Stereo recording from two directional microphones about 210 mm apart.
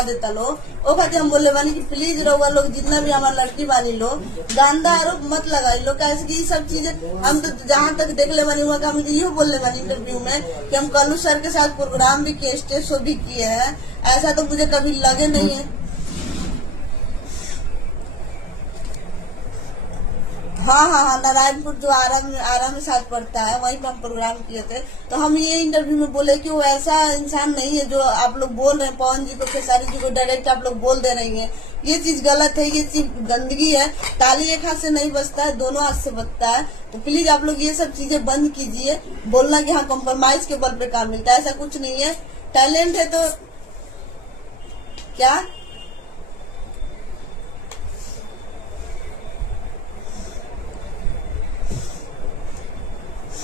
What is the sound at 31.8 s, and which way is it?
Speech, 20° left (ahead or behind).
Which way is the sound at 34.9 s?
20° left (ahead or behind).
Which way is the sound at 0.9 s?
20° left (ahead or behind).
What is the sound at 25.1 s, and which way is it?
Speech, 20° left (ahead or behind).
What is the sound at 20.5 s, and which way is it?
Speech, 15° left (ahead or behind).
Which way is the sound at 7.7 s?
20° left (ahead or behind).